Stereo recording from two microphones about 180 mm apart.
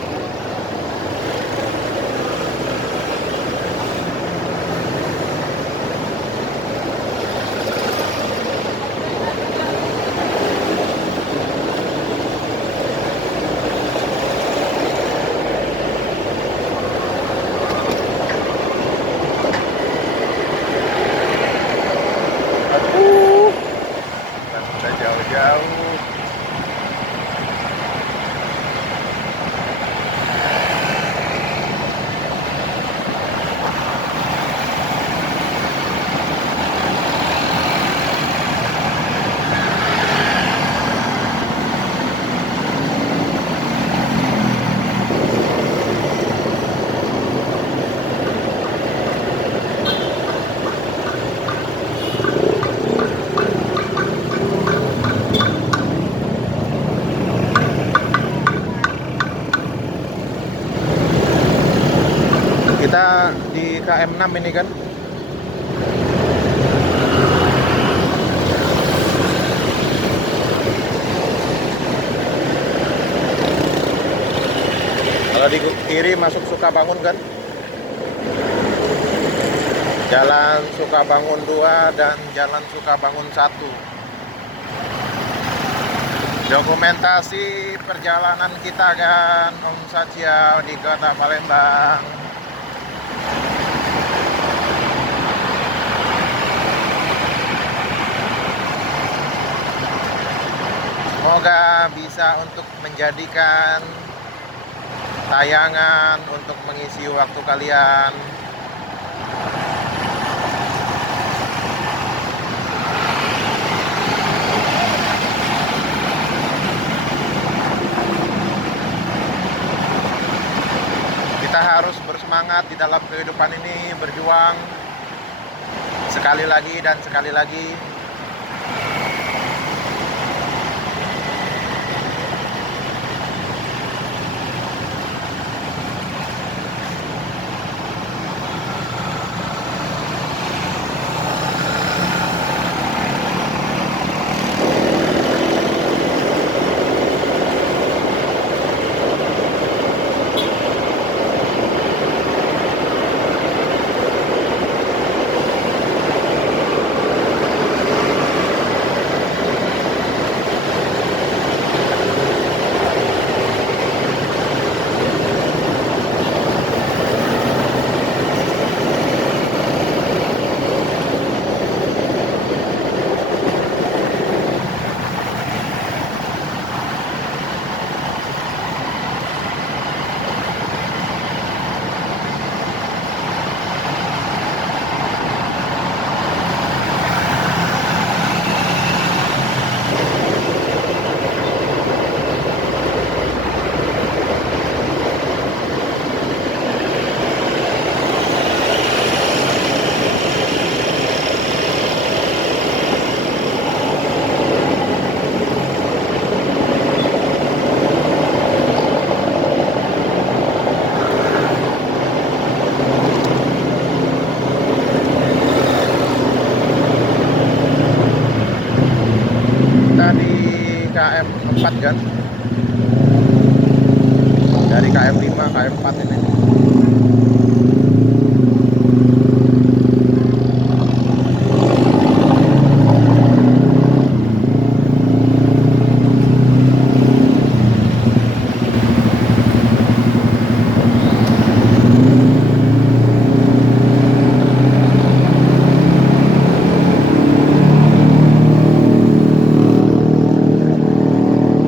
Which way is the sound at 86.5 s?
85° left.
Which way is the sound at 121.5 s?
75° left (ahead or behind).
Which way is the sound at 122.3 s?
75° left (ahead or behind).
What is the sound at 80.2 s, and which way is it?
Speech, 75° left (ahead or behind).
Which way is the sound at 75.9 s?
85° left.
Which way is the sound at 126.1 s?
75° left (ahead or behind).